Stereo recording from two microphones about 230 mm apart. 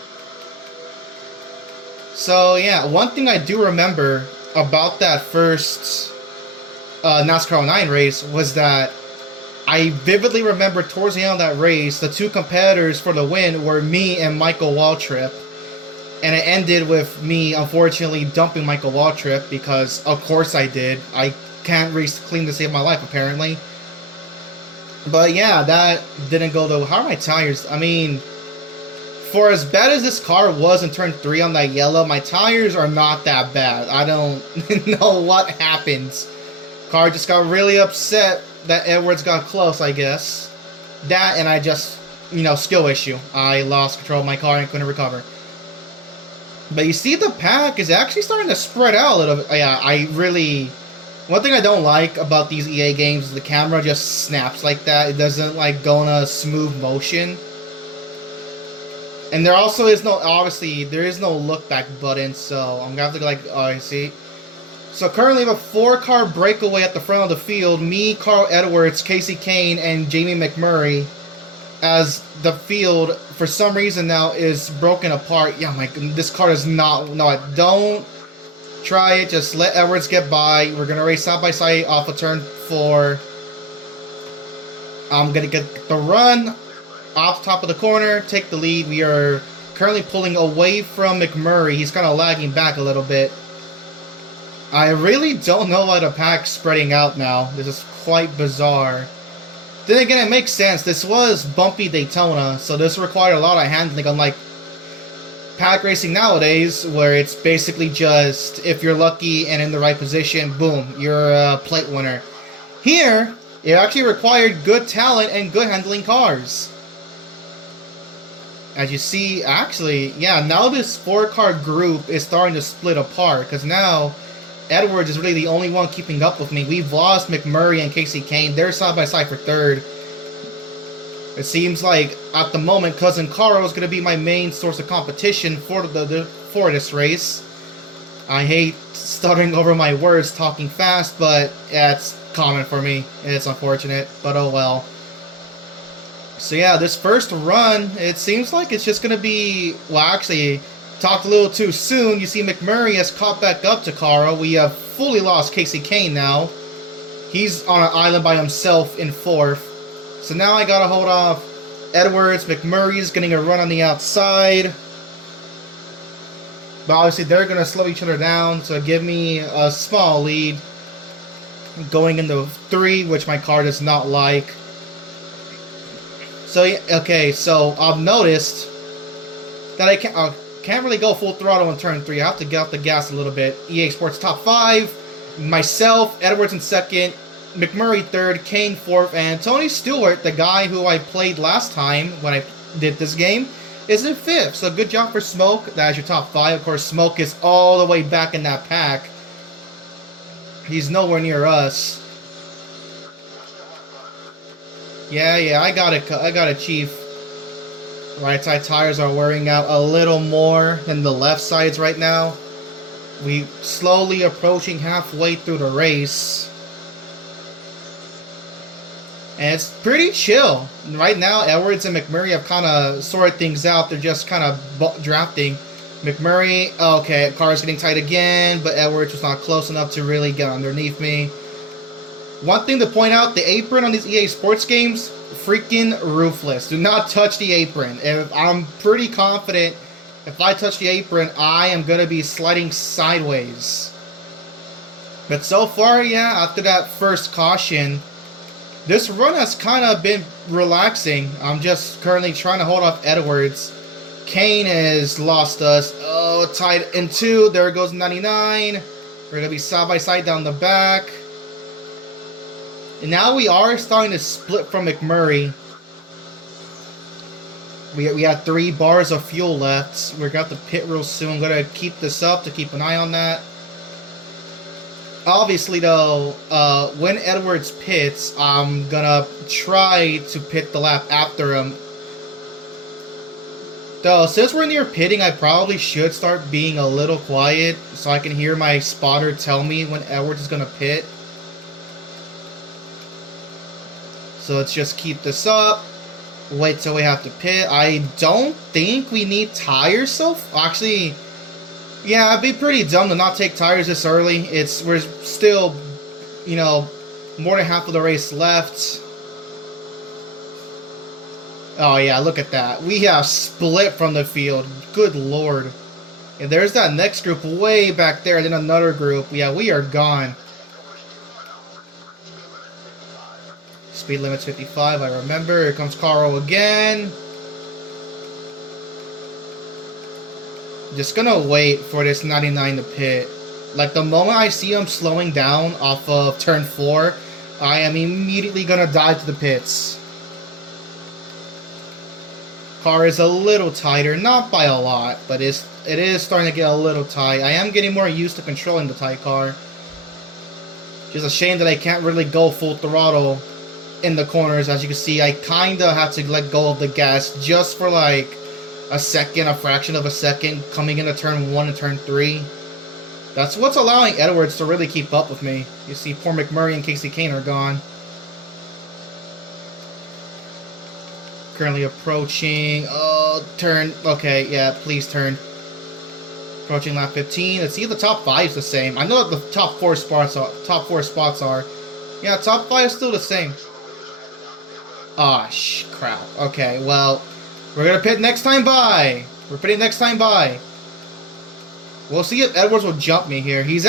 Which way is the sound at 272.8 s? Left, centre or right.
Right.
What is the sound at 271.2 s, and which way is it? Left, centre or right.
Speech, right.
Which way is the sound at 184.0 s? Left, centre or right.
Right.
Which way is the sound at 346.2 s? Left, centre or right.
Right.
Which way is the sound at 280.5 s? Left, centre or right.
Right.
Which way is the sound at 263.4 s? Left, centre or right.
Right.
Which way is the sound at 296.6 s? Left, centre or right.
Right.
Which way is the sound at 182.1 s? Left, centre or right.
Right.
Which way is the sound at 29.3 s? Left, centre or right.
Right.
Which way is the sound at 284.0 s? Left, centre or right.
Right.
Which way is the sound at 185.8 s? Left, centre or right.
Right.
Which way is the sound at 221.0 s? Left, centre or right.
Right.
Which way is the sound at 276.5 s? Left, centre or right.
Right.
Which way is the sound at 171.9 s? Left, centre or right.
Right.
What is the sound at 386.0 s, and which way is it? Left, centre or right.
Mantra, right.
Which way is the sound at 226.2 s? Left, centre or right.
Right.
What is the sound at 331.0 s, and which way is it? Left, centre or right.
Speech, right.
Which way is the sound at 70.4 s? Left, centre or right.
Right.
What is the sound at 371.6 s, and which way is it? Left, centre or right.
Mantra, right.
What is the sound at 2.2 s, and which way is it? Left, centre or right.
Speech, right.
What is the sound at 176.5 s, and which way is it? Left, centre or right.
Speech, right.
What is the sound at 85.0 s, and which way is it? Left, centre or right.
Speech, right.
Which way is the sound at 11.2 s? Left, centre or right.
Right.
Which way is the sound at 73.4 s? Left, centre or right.
Right.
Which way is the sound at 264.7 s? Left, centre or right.
Right.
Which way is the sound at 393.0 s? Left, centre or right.
Right.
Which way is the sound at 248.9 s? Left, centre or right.
Right.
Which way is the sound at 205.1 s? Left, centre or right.
Right.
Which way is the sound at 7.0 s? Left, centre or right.
Right.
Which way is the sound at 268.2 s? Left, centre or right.
Right.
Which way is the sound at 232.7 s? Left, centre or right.
Right.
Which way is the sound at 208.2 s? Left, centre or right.
Right.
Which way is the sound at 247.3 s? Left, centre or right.
Right.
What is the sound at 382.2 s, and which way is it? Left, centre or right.
Speech, right.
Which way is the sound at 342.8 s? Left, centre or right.
Right.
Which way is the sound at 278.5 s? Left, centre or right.
Right.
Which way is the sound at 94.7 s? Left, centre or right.
Right.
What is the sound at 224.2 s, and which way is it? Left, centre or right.
Speech, right.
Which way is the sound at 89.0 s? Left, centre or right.
Right.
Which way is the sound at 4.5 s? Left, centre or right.
Right.